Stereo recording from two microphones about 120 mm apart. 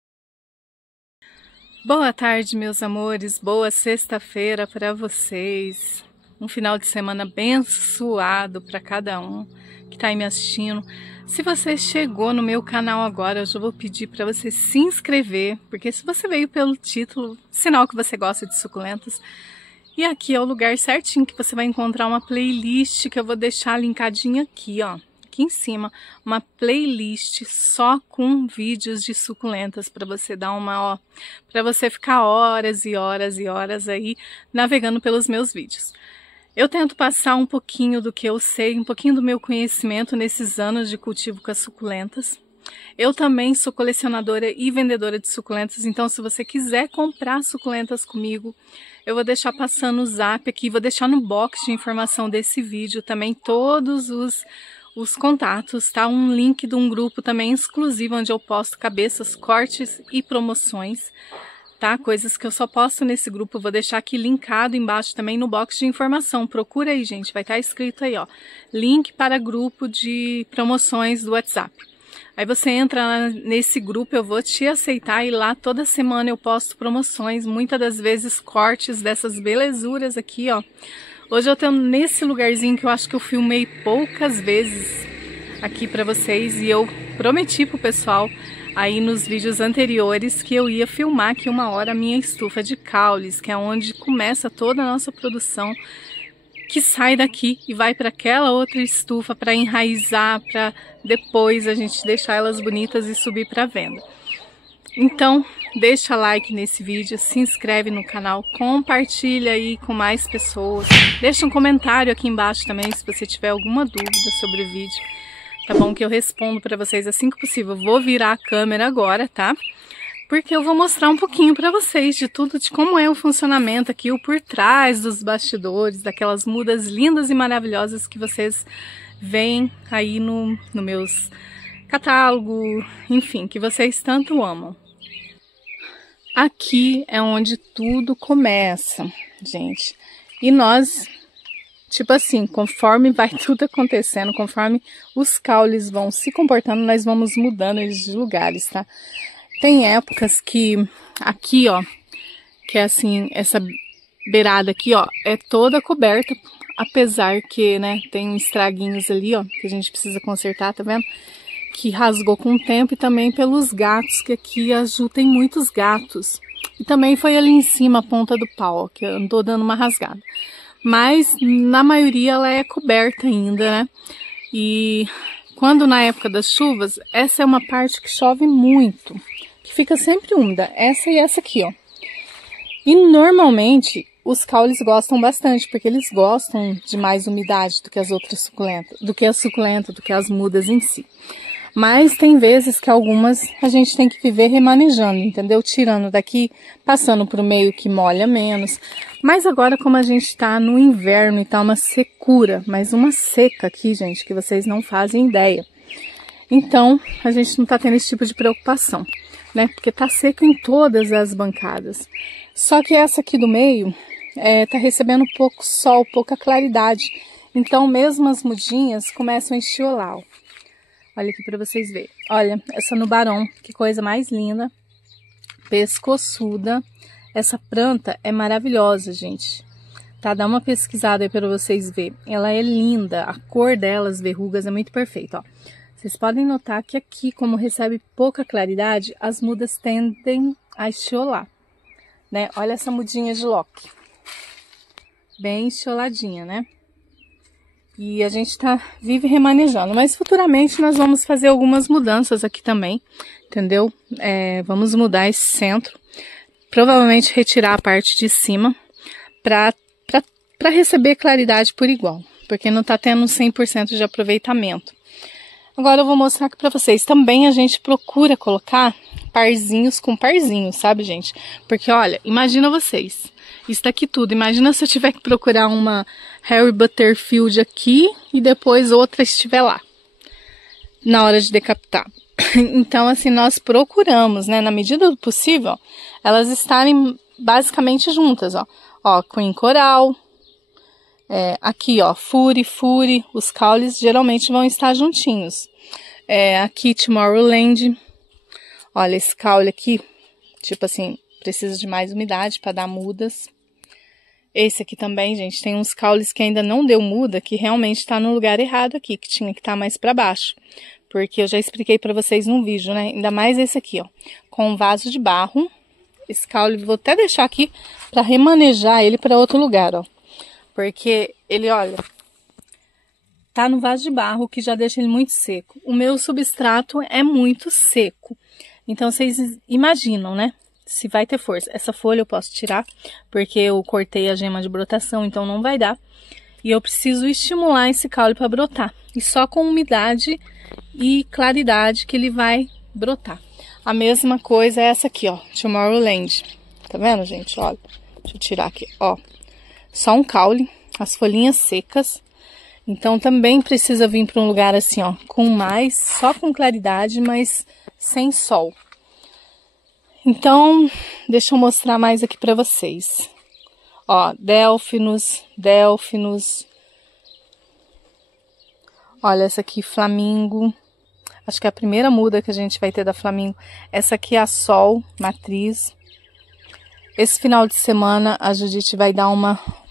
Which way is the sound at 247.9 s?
35° right (ahead or behind).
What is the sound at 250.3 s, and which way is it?
Speech, 35° right (ahead or behind).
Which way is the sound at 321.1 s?
10° right (ahead or behind).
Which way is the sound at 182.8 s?
40° right (ahead or behind).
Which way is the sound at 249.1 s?
55° right (ahead or behind).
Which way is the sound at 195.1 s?
20° right (ahead or behind).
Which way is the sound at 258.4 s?
10° right (ahead or behind).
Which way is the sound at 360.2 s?
15° right (ahead or behind).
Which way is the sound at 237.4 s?
35° right (ahead or behind).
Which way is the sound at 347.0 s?
20° left (ahead or behind).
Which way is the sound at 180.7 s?
85° right.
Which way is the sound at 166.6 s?
5° right (ahead or behind).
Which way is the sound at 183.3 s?
45° right (ahead or behind).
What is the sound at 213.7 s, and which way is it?
Cricket, 35° right (ahead or behind).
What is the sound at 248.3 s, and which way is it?
Speech, 45° right (ahead or behind).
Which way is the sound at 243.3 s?
45° right (ahead or behind).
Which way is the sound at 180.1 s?
35° right (ahead or behind).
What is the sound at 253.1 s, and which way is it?
A woman's voice, 20° right (ahead or behind).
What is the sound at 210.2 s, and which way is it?
Speech, 25° right (ahead or behind).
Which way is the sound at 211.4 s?
30° right (ahead or behind).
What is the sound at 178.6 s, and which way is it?
Speech, 25° right (ahead or behind).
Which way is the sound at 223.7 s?
15° right (ahead or behind).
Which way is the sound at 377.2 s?
15° right (ahead or behind).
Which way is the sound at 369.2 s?
25° right (ahead or behind).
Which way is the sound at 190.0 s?
35° right (ahead or behind).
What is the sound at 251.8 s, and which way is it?
Speech, 10° right (ahead or behind).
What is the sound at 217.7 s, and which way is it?
A woman's voice, 30° right (ahead or behind).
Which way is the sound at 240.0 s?
15° right (ahead or behind).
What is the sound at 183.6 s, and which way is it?
A woman's voice, 35° right (ahead or behind).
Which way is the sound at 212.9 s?
30° right (ahead or behind).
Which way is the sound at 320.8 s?
Centre (ahead or behind).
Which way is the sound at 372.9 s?
Centre (ahead or behind).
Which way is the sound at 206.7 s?
40° right (ahead or behind).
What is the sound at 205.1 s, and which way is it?
Speech, 45° right (ahead or behind).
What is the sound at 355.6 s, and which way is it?
A woman's voice, 10° right (ahead or behind).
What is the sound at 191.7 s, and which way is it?
Speech, 40° right (ahead or behind).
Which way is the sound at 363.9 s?
15° right (ahead or behind).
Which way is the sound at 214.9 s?
30° right (ahead or behind).